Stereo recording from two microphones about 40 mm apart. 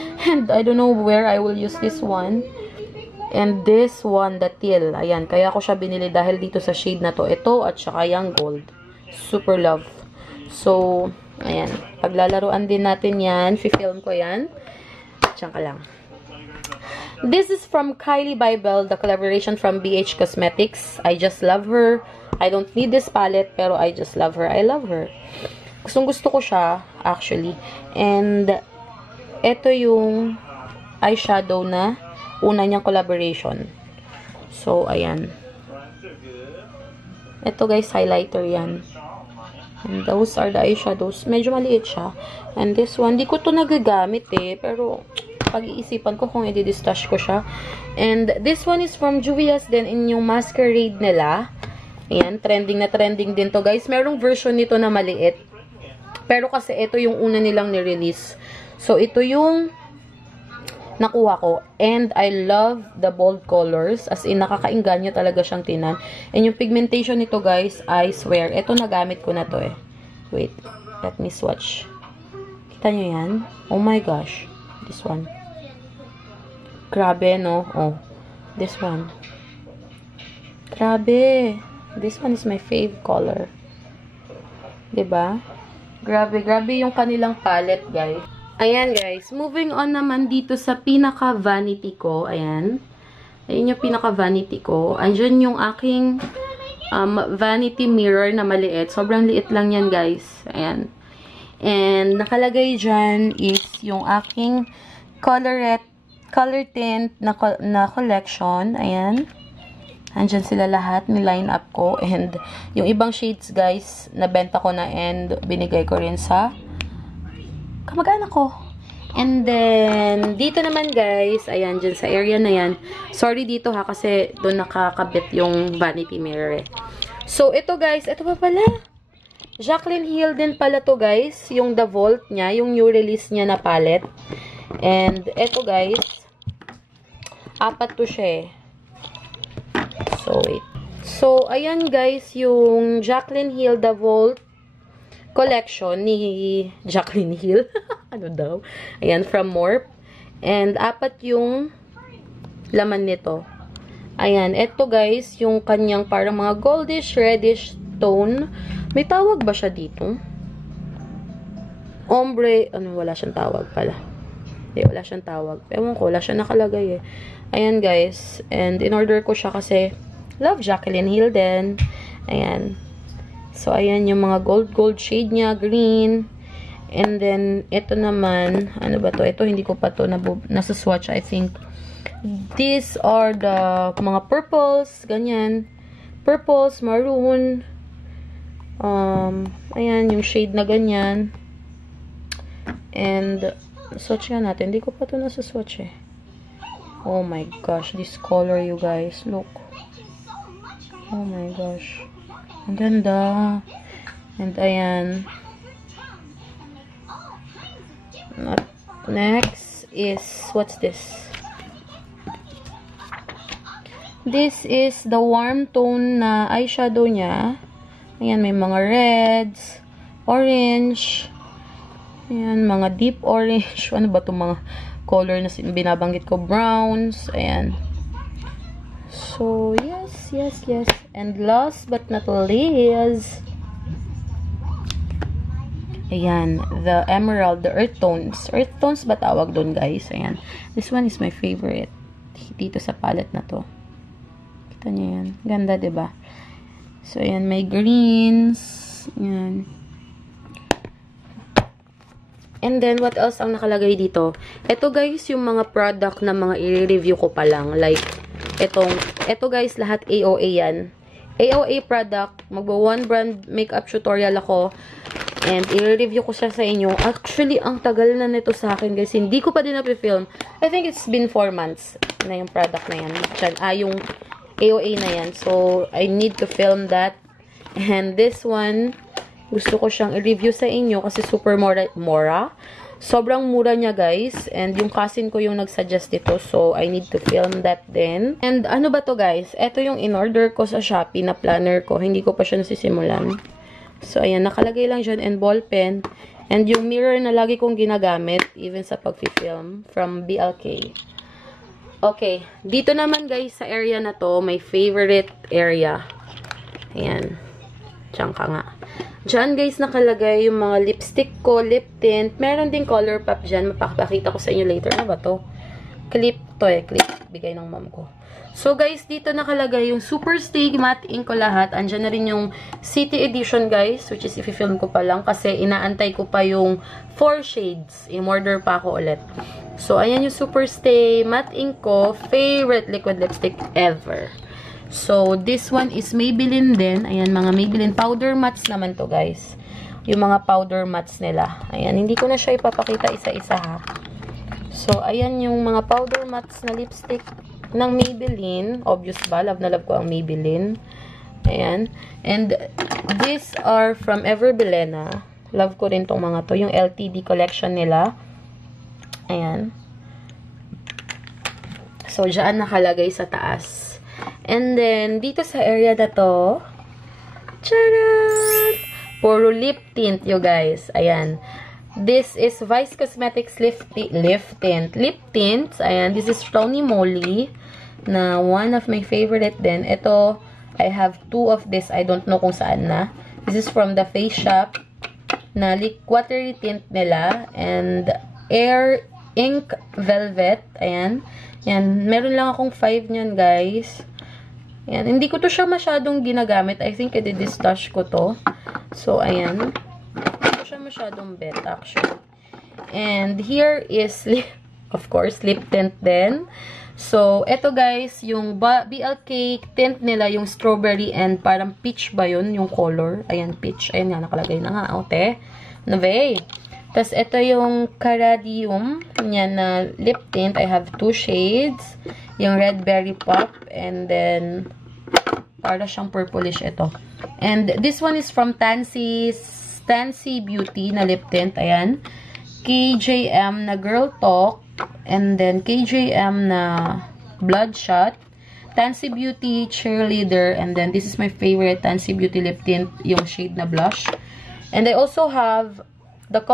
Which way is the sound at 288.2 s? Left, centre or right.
Centre.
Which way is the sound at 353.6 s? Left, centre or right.
Centre.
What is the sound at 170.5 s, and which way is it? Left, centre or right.
A woman's voice, centre.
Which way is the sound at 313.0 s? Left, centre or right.
Centre.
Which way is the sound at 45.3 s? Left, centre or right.
Right.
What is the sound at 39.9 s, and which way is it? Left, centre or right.
Speech, right.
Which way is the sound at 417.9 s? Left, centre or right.
Centre.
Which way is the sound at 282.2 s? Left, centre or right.
Centre.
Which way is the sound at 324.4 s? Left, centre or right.
Left.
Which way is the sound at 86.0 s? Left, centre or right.
Right.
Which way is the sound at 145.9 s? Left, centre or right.
Centre.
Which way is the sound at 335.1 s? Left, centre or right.
Centre.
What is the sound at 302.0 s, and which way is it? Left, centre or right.
Speech, left.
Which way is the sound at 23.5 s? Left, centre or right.
Centre.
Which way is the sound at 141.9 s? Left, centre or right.
Left.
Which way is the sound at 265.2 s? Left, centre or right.
Centre.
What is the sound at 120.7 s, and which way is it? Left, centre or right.
A woman's voice, left.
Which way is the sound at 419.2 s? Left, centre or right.
Left.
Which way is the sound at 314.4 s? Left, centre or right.
Centre.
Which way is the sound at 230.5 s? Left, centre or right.
Left.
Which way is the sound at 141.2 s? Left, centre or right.
Left.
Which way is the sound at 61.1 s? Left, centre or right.
Centre.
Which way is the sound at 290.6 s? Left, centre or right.
Centre.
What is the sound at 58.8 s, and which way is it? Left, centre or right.
A woman's voice, right.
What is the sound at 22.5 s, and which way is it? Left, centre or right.
A woman's voice, right.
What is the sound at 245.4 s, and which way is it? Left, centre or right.
A woman's voice, centre.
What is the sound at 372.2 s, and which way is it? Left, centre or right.
A woman's voice, left.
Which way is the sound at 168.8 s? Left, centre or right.
Left.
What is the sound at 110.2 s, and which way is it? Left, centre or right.
Speech, centre.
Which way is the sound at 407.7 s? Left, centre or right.
Centre.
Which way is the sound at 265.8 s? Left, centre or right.
Left.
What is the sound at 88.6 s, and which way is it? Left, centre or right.
A woman's voice, centre.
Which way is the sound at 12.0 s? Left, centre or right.
Centre.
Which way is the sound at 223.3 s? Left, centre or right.
Left.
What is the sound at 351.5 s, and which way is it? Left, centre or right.
Speech, left.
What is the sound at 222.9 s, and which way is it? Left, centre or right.
Speech, left.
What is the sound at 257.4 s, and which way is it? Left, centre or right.
Speech, centre.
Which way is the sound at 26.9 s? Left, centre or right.
Centre.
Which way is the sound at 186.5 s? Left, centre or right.
Centre.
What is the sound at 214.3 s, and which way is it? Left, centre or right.
Speech, left.